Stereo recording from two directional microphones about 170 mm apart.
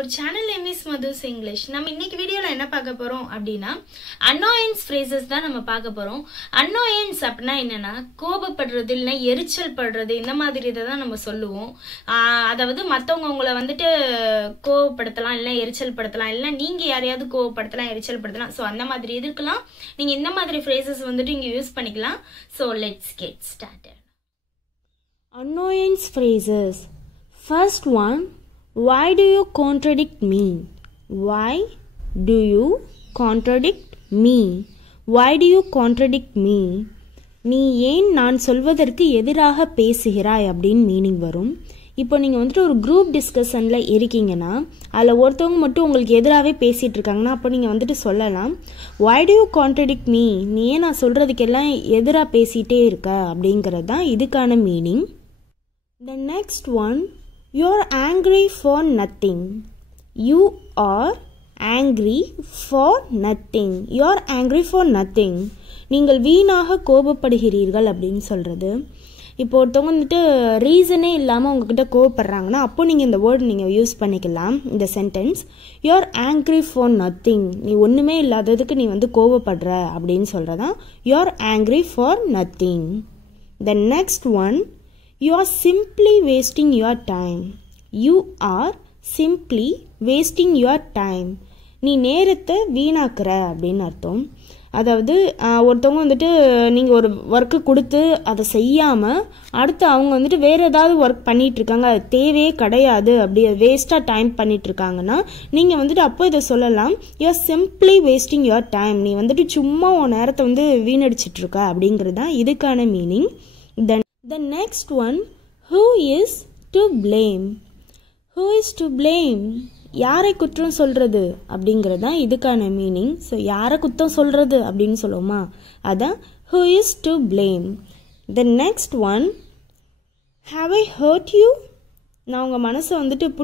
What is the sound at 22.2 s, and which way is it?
A woman's voice, 5° right (ahead or behind).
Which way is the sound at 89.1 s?
35° left (ahead or behind).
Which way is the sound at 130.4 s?
40° left (ahead or behind).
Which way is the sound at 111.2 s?
40° left (ahead or behind).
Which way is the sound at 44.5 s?
35° left (ahead or behind).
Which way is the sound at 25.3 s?
35° left (ahead or behind).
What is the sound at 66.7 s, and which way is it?
Speech, 35° left (ahead or behind).